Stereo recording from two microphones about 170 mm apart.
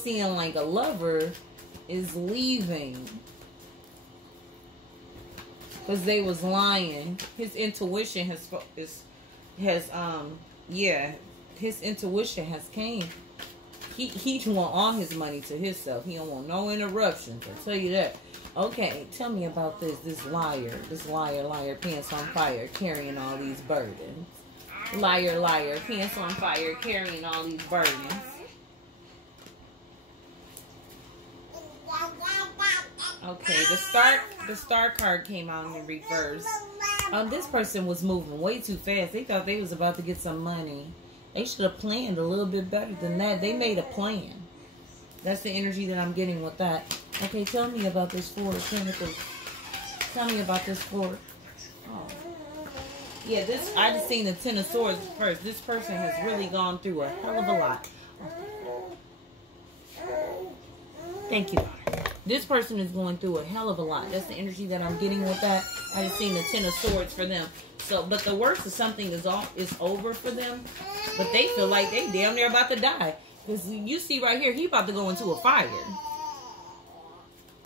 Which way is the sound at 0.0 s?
35° right (ahead or behind).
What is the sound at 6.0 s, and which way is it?
Speech, 35° right (ahead or behind).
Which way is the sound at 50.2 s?
45° right (ahead or behind).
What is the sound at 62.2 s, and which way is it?
Speech, 35° right (ahead or behind).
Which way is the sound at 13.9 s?
35° right (ahead or behind).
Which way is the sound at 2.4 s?
35° right (ahead or behind).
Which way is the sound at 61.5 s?
5° right (ahead or behind).